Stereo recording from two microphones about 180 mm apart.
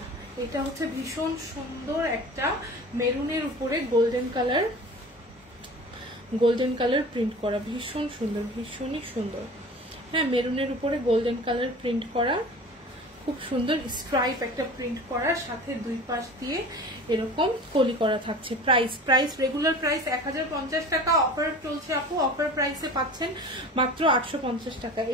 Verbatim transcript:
এটা হচ্ছে ভীষণ সুন্দর একটা মেরুনের উপরে golden colour golden colour print করা, ভীষণ সুন্দর, ভীষণই সুন্দর। হ্যাঁ, মেরুনের উপরে গোল্ডেন কালার প্রিন্ট করা, খুব সুন্দর স্ট্রাইপ একটা প্রিন্ট করা, সাথে দুই পাশ দিয়ে এরকম কলি করা থাকছে। প্রাইস প্রাইস রেগুলার প্রাইস এক হাজার পঞ্চাশ টাকা, অফার চলছে আপু, অফার প্রাইসে পাচ্ছেন মাত্র আটশো পঞ্চাশ টাকা।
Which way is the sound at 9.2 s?
30° right (ahead or behind).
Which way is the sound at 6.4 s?
25° right (ahead or behind).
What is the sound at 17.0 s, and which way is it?
A woman's voice, 25° right (ahead or behind).